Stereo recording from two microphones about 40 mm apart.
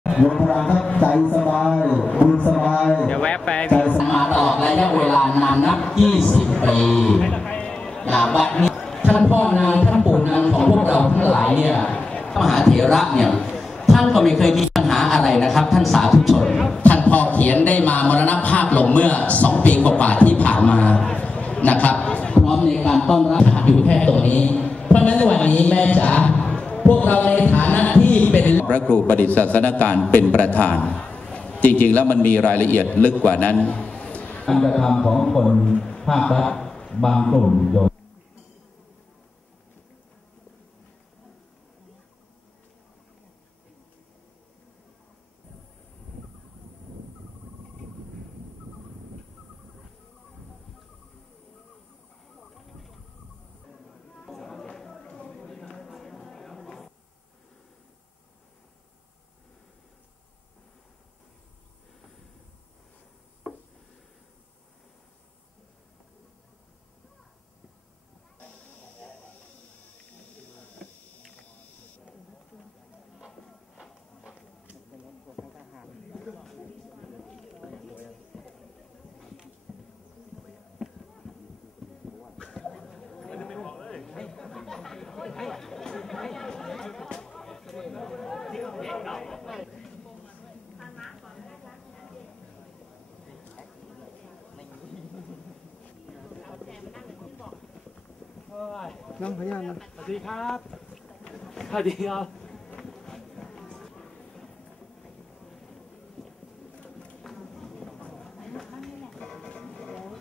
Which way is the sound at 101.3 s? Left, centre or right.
Centre.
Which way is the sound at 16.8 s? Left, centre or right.
Left.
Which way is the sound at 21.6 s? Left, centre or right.
Left.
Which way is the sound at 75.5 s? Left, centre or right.
Centre.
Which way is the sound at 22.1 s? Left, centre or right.
Left.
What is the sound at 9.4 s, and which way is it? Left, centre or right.
Speech, left.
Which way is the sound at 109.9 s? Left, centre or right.
Centre.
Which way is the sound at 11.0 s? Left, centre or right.
Left.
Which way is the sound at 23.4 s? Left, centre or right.
Left.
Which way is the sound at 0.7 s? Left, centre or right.
Left.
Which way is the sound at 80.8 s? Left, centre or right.
Centre.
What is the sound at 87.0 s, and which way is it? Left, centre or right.
Chatter, centre.